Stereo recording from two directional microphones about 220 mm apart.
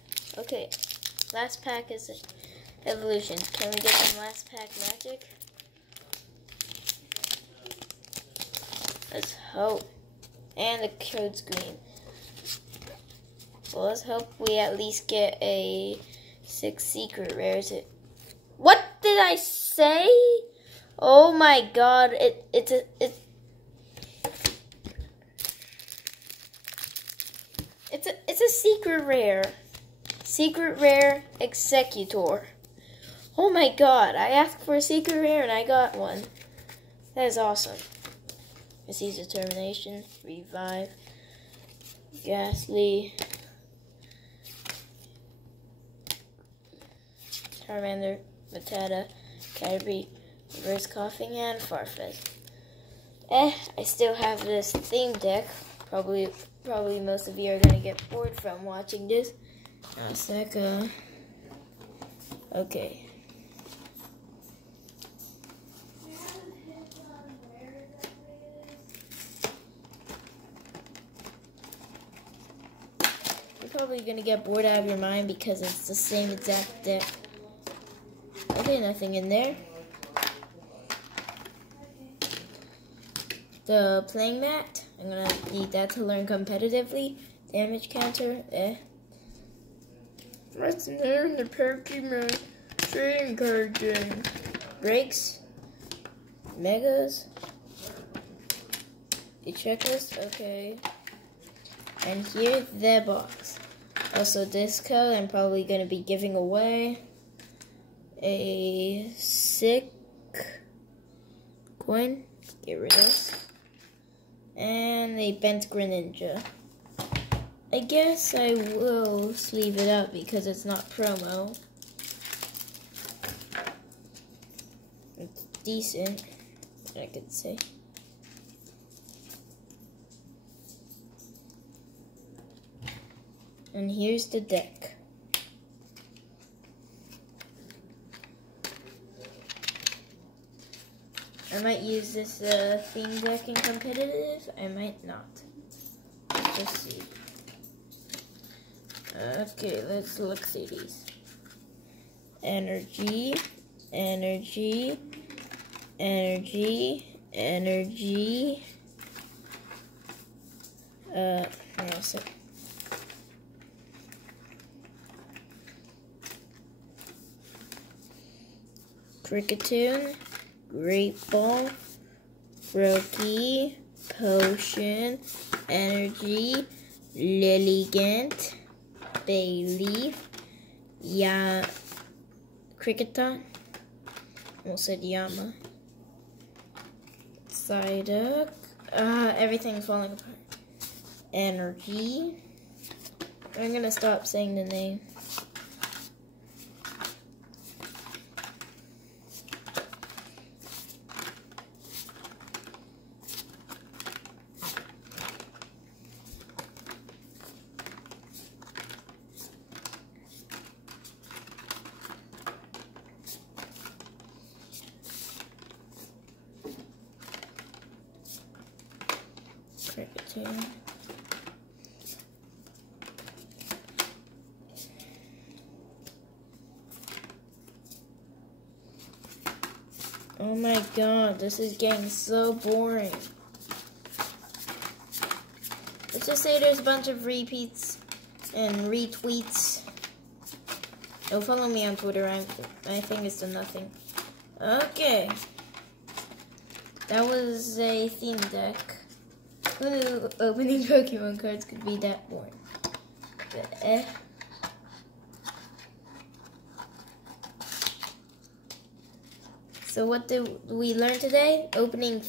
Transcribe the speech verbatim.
Okay, last pack is evolution. Can we get some last pack magic? Let's hope. And the code's green. Well, let's hope we at least get a six secret rares. It. What did I say? Oh my God! It it's a it. It's a it's a secret rare. Secret rare Executor. Oh my God! I asked for a secret rare and I got one. That is awesome. I see Determination, Revive, Ghastly, Charmander, Matata, Caterpie, Reverse Coughing, and Farfetch'd. Eh, I still have this theme deck. Probably, probably most of you are gonna get bored from watching this. A sec. Uh, okay. Probably gonna get bored out of your mind because it's the same exact deck. Okay, nothing in there. The playing mat, I'm gonna need that to learn competitively. Damage counter, eh. What's there in the Pokemon trading card game? Breaks, Megas, the checklist, okay. And here, the box. Also, this code I'm probably going to be giving away a sick coin. Get rid of this. And a bent Greninja. I guess I will sleeve it up because it's not promo. It's decent, I could say. And here's the deck. I might use this uh, theme deck in competitive. I might not. Let's just see. Okay, let's look through these. Energy, energy, energy, energy. Uh, hang on a sec. Kricketune, Great Ball, Brokey, Potion, Energy, Lilligant, Bayleaf, Ya, Kricketot, almost said Yama, Psyduck, uh, everything's falling apart, Energy, I'm gonna stop saying the name. Kricketune. Oh my God, this is getting so boring. Let's just say there's a bunch of repeats and retweets. Oh, follow me on Twitter. I'm, I think it's the nothing. Okay. That was a theme deck. Who knew opening Pokemon cards could be that boring? But, eh. So what did we learn today? Opening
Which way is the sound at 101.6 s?
40° left (ahead or behind).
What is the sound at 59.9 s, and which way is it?
Speech, 45° left (ahead or behind).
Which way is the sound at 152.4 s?
35° left (ahead or behind).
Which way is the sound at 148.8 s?
55° left (ahead or behind).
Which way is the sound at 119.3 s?
45° left (ahead or behind).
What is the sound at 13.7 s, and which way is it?
A woman's voice, centre (ahead or behind).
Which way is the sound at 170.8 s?
40° left (ahead or behind).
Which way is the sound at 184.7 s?
45° left (ahead or behind).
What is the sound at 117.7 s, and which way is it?
Speech, 45° left (ahead or behind).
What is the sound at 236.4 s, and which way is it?
Speech, 50° left (ahead or behind).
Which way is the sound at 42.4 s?
25° right (ahead or behind).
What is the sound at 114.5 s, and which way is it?
Speech, 40° left (ahead or behind).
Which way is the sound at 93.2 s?
45° left (ahead or behind).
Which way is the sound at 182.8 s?
45° left (ahead or behind).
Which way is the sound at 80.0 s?
25° left (ahead or behind).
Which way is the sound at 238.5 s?
45° left (ahead or behind).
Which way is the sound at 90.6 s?
45° left (ahead or behind).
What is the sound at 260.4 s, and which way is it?
Speech, 50° left (ahead or behind).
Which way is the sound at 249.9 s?
45° left (ahead or behind).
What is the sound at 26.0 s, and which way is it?
Crumpling, 50° right (ahead or behind).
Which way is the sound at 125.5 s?
40° left (ahead or behind).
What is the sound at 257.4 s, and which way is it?
Typewriter, 50° left (ahead or behind).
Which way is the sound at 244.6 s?
50° left (ahead or behind).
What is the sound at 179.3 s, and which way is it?
Speech, 45° left (ahead or behind).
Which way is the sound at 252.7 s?
50° left (ahead or behind).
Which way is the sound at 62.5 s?
35° left (ahead or behind).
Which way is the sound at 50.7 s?
Centre (ahead or behind).